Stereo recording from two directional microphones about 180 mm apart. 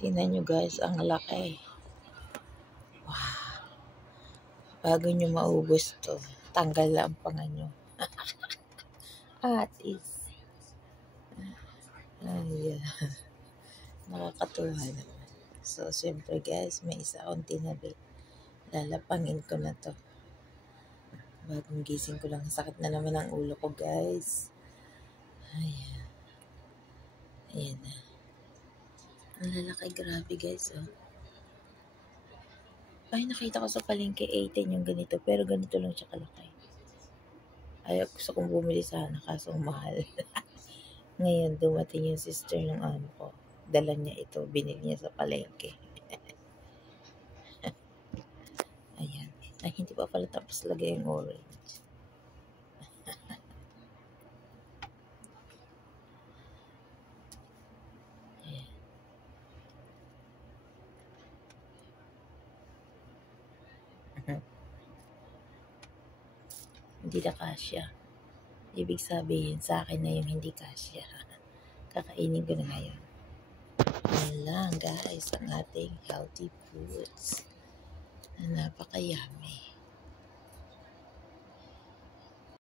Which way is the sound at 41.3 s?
Centre (ahead or behind).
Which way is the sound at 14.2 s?
5° left (ahead or behind).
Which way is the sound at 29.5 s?
10° left (ahead or behind).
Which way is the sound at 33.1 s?
10° left (ahead or behind).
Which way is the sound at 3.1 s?
10° left (ahead or behind).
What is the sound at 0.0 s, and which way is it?
Speech, 10° left (ahead or behind).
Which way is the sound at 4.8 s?
5° left (ahead or behind).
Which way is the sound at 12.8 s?
Centre (ahead or behind).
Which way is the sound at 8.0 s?
Centre (ahead or behind).